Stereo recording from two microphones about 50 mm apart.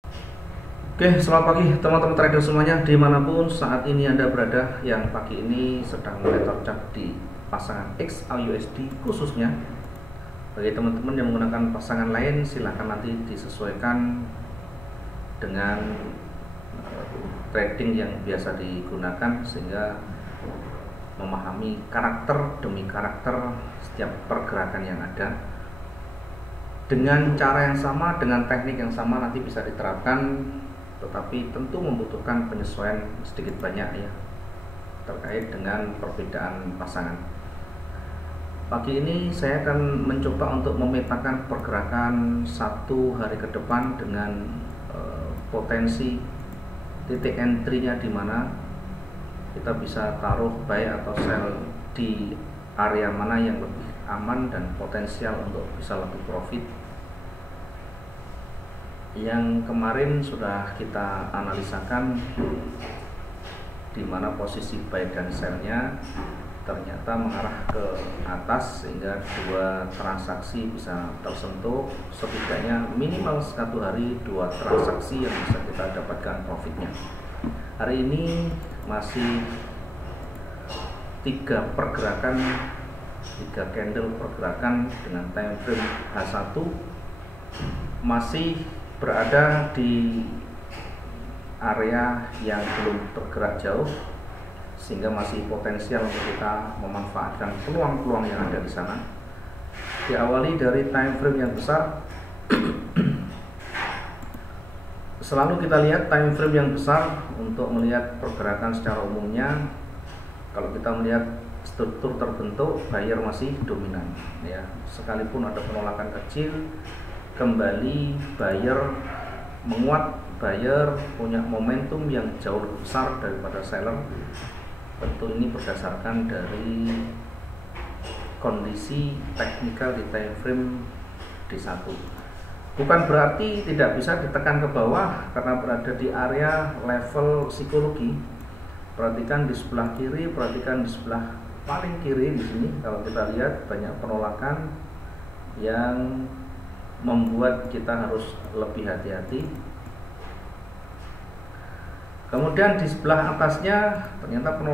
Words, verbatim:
Oke, selamat pagi teman-teman trader semuanya dimanapun saat ini Anda berada, yang pagi ini sedang monitor chart di pasangan X A U S D khususnya. Bagi teman-teman yang menggunakan pasangan lain, silahkan nanti disesuaikan dengan trading yang biasa digunakan sehingga memahami karakter demi karakter setiap pergerakan yang ada. Dengan cara yang sama, dengan teknik yang sama nanti bisa diterapkan, tetapi tentu membutuhkan penyesuaian sedikit banyak ya terkait dengan perbedaan pasangan. Pagi ini saya akan mencoba untuk memetakan pergerakan satu hari ke depan dengan uh, potensi titik entry-nya di mana kita bisa taruh buy atau sell di area mana yang lebih aman dan potensial untuk bisa lebih profit. Yang kemarin sudah kita analisakan di mana posisi buy dan sell-nya ternyata mengarah ke atas sehingga dua transaksi bisa tersentuh, setidaknya minimal satu hari dua transaksi yang bisa kita dapatkan profitnya. Hari ini masih tiga pergerakan, tiga candle pergerakan dengan time frame H satu masih berada di area yang belum bergerak jauh, sehingga masih potensial untuk kita memanfaatkan peluang-peluang yang ada di sana. Diawali dari time frame yang besar. Selalu kita lihat time frame yang besar untuk melihat pergerakan secara umumnya. Kalau kita melihat struktur terbentuk, buyer masih dominan ya. Sekalipun ada penolakan kecil, kembali buyer menguat, buyer punya momentum yang jauh lebih besar daripada seller. Tentu ini berdasarkan dari kondisi teknikal di time frame D satu. Bukan berarti tidak bisa ditekan ke bawah karena berada di area level psikologi. Perhatikan di sebelah kiri, perhatikan di sebelah paling kiri di sini. Kalau kita lihat banyak penolakan yang membuat kita harus lebih hati-hati. Kemudian di sebelah atasnya ternyata penolakan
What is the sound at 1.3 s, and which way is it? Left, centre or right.
Speech, left.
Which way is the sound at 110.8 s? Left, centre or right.
Left.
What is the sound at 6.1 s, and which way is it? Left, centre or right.
Speech, left.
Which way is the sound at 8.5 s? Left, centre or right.
Left.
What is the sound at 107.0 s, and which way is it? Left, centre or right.
A man's voice, left.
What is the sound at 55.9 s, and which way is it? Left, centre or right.
Speech, left.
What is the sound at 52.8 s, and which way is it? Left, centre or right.
A man's voice, centre.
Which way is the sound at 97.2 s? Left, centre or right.
Centre.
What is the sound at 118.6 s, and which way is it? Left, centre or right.
A man's voice, centre.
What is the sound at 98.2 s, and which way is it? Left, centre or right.
A man's voice, left.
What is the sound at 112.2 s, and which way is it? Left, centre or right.
A man's voice, centre.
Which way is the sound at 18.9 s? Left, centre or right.
Centre.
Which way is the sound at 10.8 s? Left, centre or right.
Left.